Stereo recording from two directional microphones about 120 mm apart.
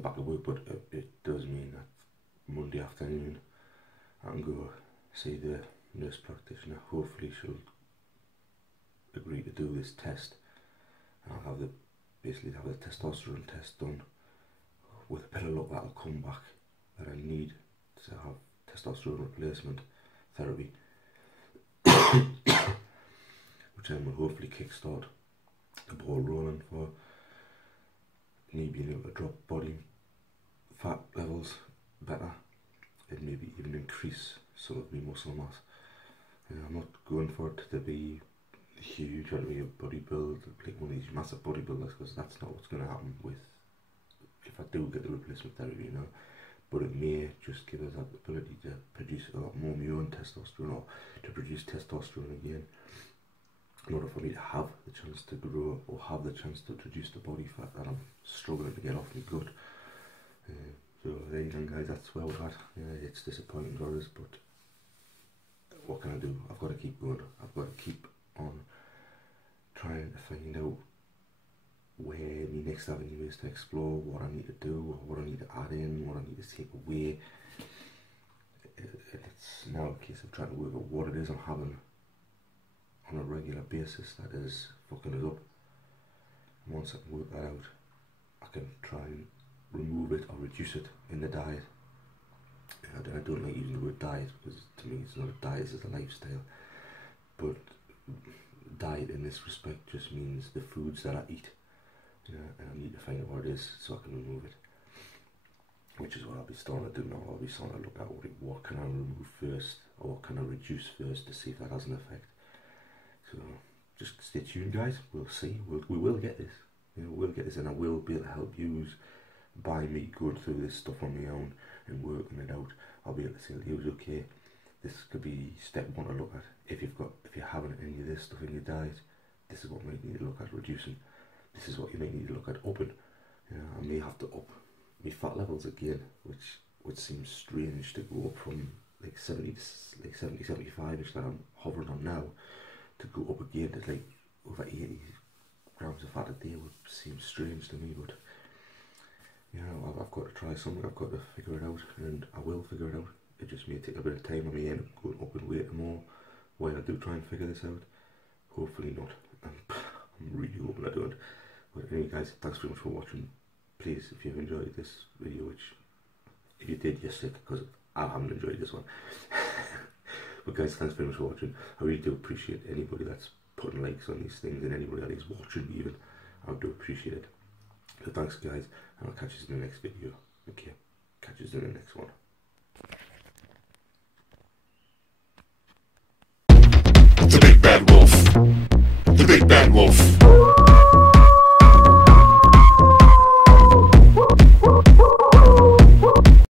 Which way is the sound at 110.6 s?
20° right (ahead or behind).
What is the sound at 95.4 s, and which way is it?
Speech, 20° right (ahead or behind).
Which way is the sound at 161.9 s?
25° right (ahead or behind).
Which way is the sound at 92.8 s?
25° right (ahead or behind).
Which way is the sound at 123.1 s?
25° right (ahead or behind).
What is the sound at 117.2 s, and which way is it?
Speech, 20° right (ahead or behind).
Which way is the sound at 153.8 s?
20° right (ahead or behind).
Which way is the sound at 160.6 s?
10° left (ahead or behind).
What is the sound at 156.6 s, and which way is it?
Speech, 20° right (ahead or behind).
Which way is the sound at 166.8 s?
20° right (ahead or behind).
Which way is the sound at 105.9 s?
25° right (ahead or behind).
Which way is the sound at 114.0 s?
20° right (ahead or behind).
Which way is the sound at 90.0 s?
20° right (ahead or behind).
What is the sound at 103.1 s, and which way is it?
Speech, 15° right (ahead or behind).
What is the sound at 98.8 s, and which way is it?
Speech, 20° right (ahead or behind).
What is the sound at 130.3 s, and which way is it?
Speech, 20° right (ahead or behind).